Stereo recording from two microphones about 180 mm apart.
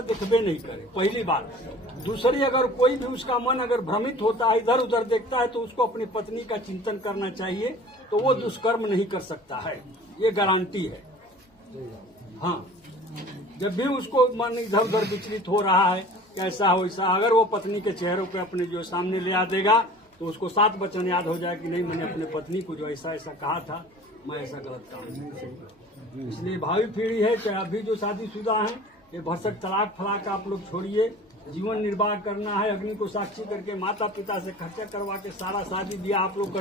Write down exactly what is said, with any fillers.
दिखबे नहीं करे, पहली बात। दूसरी, अगर कोई भी उसका मन अगर भ्रमित होता है, इधर उधर देखता है, तो उसको अपनी पत्नी का चिंतन करना चाहिए, तो वो दुष्कर्म नहीं कर सकता है, ये गारंटी है। हाँ, जब भी उसको मन इधर उधर विचलित हो रहा है, कैसा हो वैसा, अगर वो पत्नी के चेहरे पे अपने जो सामने ले आ देगा, तो उसको सात वचन याद हो जाए कि नहीं, मैंने अपने पत्नी को जो ऐसा ऐसा कहा था, मैं ऐसा गलत काम नहीं करूँगा। इसलिए भावी पीढ़ी है, चाहे अभी जो शादीशुदा हैं, ये भरसक तलाक फलाक आप लोग छोड़िए। जीवन निर्वाह करना है, अग्नि को साक्षी करके माता पिता से खर्चा करवा के सारा शादी ब्याह आप लोग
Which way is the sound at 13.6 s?
25° left (ahead or behind).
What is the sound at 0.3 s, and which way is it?
A man's voice, 30° left (ahead or behind).